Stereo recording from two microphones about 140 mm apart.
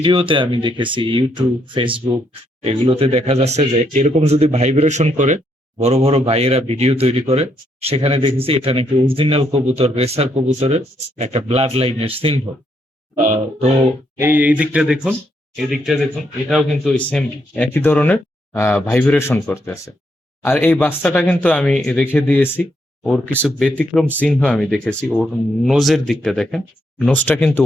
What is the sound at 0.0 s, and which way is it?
Speech, 40° right (ahead or behind).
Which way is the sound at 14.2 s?
15° right (ahead or behind).